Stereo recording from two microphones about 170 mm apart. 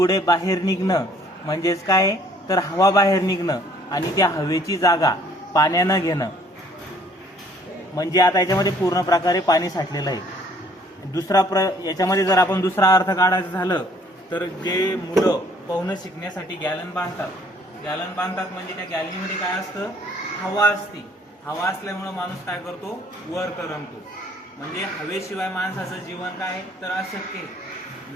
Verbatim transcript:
पुढे बाहेर निघणं म्हणजेच काय तर हवा बाहेर निघणं आणि त्या हवेची जागा पाण्यानं घेणं, म्हणजे आता याच्यामध्ये पूर्ण प्रकारे पाणी साठलेलं आहे। दुसरा प्र याच्यामध्ये जर आपण दुसरा अर्थ काढायचं झालं तर जे मुलं पोहणं शिकण्यासाठी गॅलन बांधतात, गॅलन बांधतात म्हणजे त्या गॅलरीमध्ये काय असतं, हवा असते। हवा असल्यामुळे माणूस काय करतो, वर तरंगतो, म्हणजे हवेशिवाय माणसाचं जीवन काय तर अशक्य आहे।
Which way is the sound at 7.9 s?
20° left (ahead or behind).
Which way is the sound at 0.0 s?
20° left (ahead or behind).